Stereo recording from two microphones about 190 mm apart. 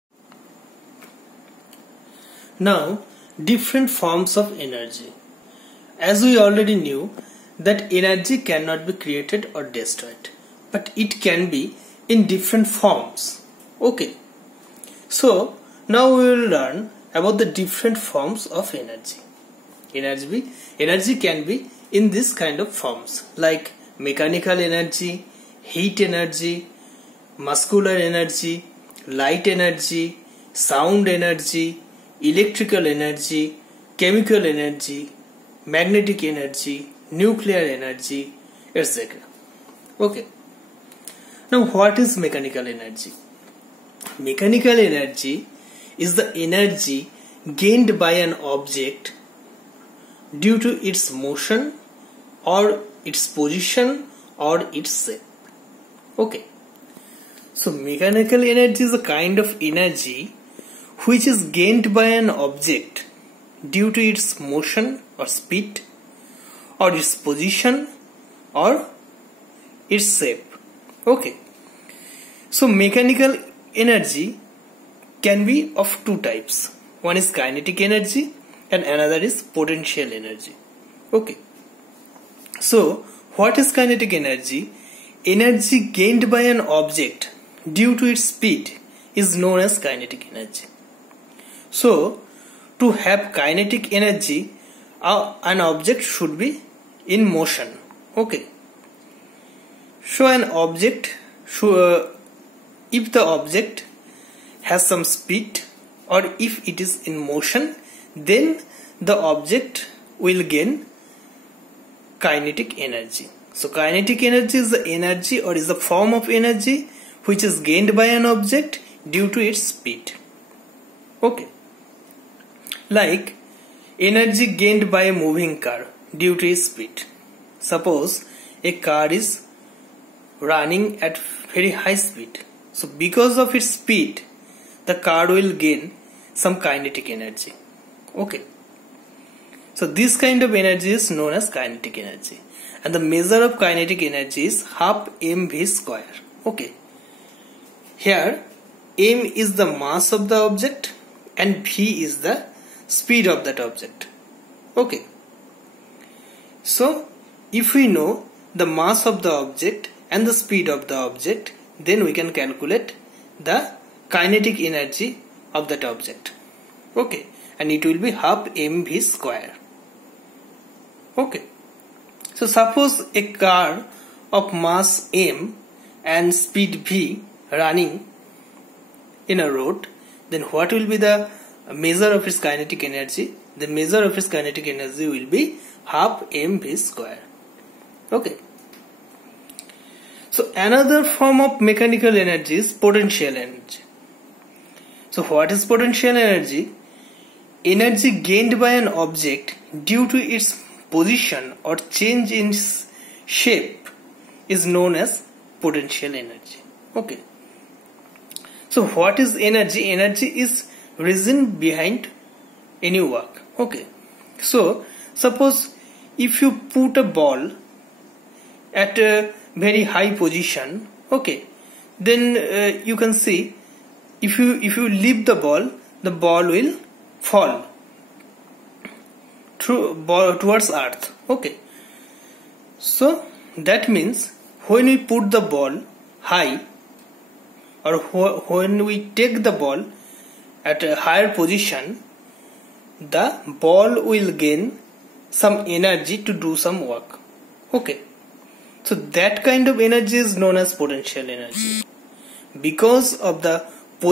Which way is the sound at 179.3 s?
Centre (ahead or behind).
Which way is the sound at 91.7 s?
Centre (ahead or behind).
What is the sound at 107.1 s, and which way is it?
Speech, centre (ahead or behind).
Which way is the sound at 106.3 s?
35° left (ahead or behind).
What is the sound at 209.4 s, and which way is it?
Speech, centre (ahead or behind).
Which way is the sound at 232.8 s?
Centre (ahead or behind).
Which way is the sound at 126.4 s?
35° left (ahead or behind).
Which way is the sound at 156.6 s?
Centre (ahead or behind).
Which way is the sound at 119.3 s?
Centre (ahead or behind).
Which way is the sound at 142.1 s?
30° left (ahead or behind).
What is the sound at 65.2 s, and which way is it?
Speech, 40° left (ahead or behind).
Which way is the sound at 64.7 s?
10° right (ahead or behind).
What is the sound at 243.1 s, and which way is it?
A woman's voice, centre (ahead or behind).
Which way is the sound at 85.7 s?
5° right (ahead or behind).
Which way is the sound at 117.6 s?
5° right (ahead or behind).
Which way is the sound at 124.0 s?
10° right (ahead or behind).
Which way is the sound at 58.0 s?
5° right (ahead or behind).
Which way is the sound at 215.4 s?
25° right (ahead or behind).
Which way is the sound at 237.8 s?
Centre (ahead or behind).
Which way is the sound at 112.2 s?
Centre (ahead or behind).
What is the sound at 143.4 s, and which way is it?
Speech, centre (ahead or behind).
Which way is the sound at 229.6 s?
Centre (ahead or behind).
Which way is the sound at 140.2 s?
Centre (ahead or behind).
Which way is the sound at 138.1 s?
10° right (ahead or behind).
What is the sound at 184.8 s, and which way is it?
Speech, centre (ahead or behind).